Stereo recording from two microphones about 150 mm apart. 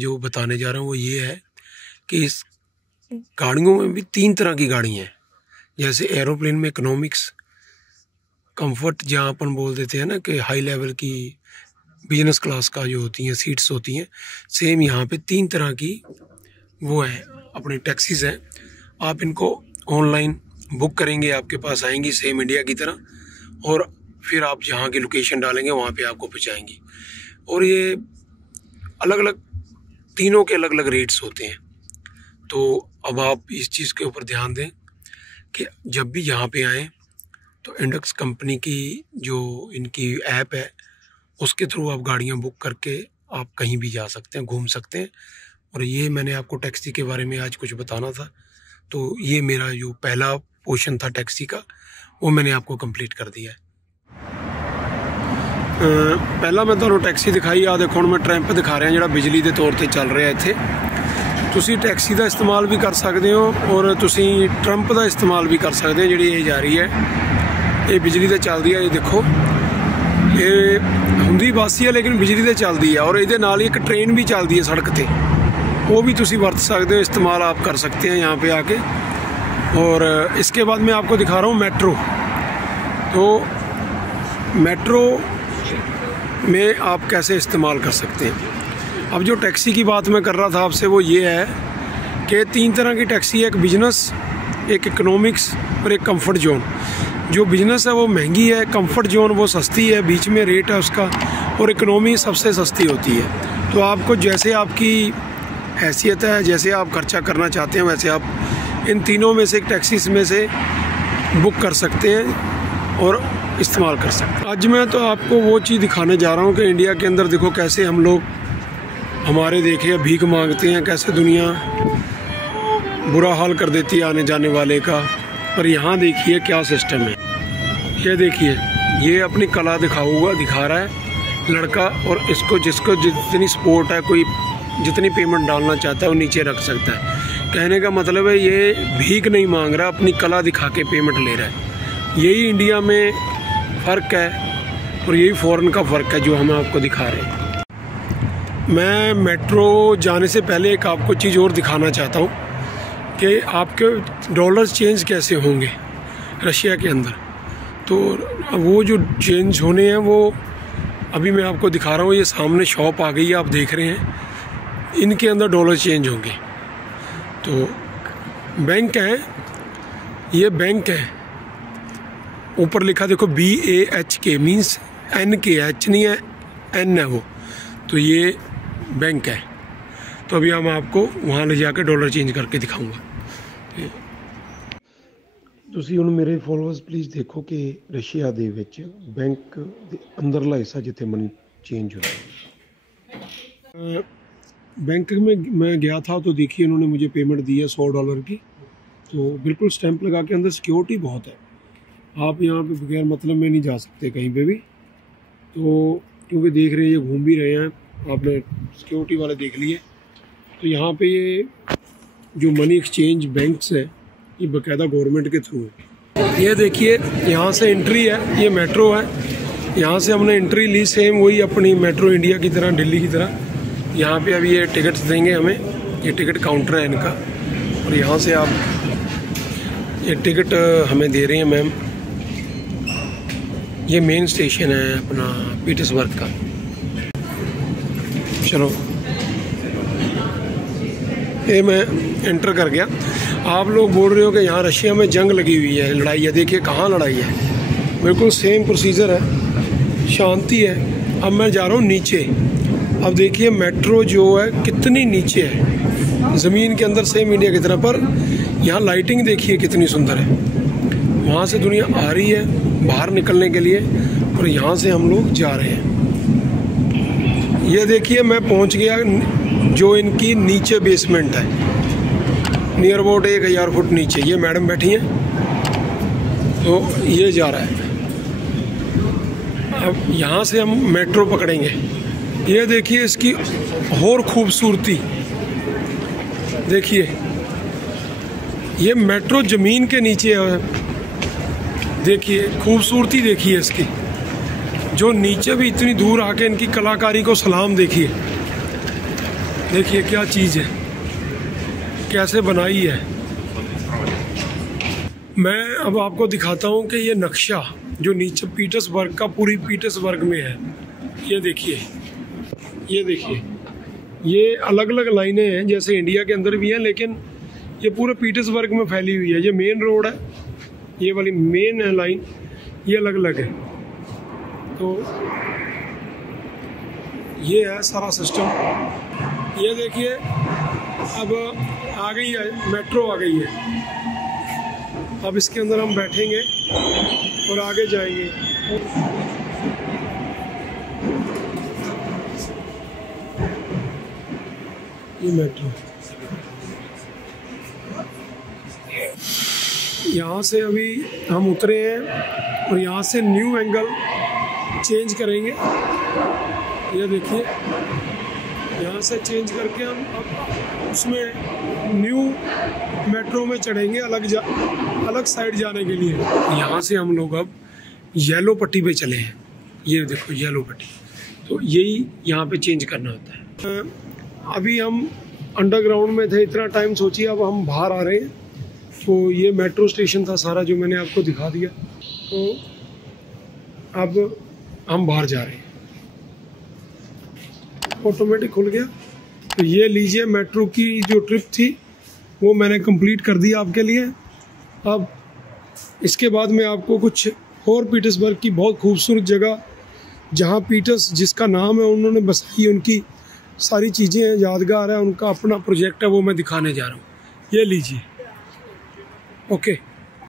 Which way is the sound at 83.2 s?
10° left (ahead or behind).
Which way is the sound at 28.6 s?
10° left (ahead or behind).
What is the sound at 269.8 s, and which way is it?
A man's voice, 20° left (ahead or behind).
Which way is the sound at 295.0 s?
10° left (ahead or behind).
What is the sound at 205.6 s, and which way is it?
Speech, 60° left (ahead or behind).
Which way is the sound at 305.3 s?
10° left (ahead or behind).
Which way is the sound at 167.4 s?
15° left (ahead or behind).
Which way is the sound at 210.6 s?
60° left (ahead or behind).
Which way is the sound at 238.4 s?
20° left (ahead or behind).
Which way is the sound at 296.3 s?
15° left (ahead or behind).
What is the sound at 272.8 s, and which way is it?
A man's voice, 20° left (ahead or behind).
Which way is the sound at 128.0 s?
10° left (ahead or behind).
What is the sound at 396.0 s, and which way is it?
A man's voice, 35° left (ahead or behind).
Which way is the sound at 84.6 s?
10° left (ahead or behind).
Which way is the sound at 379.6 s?
5° left (ahead or behind).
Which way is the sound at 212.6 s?
55° left (ahead or behind).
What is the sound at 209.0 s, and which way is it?
Speech, 45° left (ahead or behind).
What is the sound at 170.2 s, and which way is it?
Speech, 15° left (ahead or behind).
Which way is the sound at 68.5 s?
10° left (ahead or behind).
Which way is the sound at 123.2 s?
15° left (ahead or behind).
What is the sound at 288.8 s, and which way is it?
Speech, 10° left (ahead or behind).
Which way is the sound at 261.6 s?
15° left (ahead or behind).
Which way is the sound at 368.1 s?
20° left (ahead or behind).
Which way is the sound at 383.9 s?
15° left (ahead or behind).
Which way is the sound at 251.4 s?
15° left (ahead or behind).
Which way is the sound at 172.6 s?
20° left (ahead or behind).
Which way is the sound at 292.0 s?
10° left (ahead or behind).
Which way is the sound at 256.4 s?
20° left (ahead or behind).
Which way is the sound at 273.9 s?
10° left (ahead or behind).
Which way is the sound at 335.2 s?
15° left (ahead or behind).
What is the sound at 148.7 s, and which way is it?
Speech, 10° left (ahead or behind).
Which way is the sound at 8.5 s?
15° left (ahead or behind).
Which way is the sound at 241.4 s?
15° left (ahead or behind).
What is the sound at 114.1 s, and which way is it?
Speech, 10° left (ahead or behind).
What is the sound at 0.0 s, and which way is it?
Speech, 15° left (ahead or behind).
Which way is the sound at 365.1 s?
25° left (ahead or behind).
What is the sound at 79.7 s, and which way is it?
Speech, 15° left (ahead or behind).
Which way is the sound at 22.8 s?
15° left (ahead or behind).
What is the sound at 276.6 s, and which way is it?
Speech, 30° left (ahead or behind).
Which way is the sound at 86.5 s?
10° left (ahead or behind).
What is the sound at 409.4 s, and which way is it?
Speech, 10° left (ahead or behind).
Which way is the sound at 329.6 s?
Centre (ahead or behind).